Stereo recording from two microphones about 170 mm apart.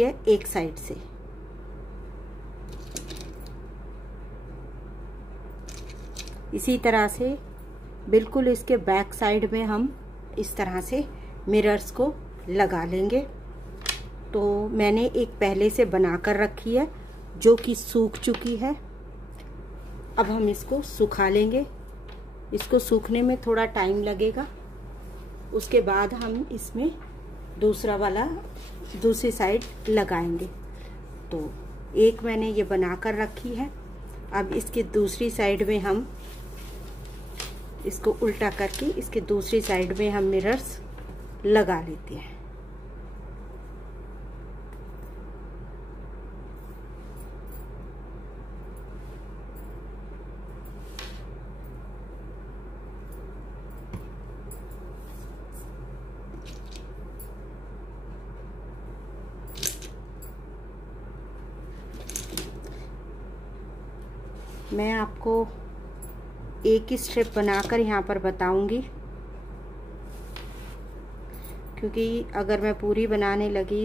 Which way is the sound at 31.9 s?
10° left (ahead or behind).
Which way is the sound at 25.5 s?
65° right (ahead or behind).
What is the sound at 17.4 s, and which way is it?
Speech, 25° right (ahead or behind).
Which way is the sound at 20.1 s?
35° left (ahead or behind).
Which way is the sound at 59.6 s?
Centre (ahead or behind).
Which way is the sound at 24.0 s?
45° right (ahead or behind).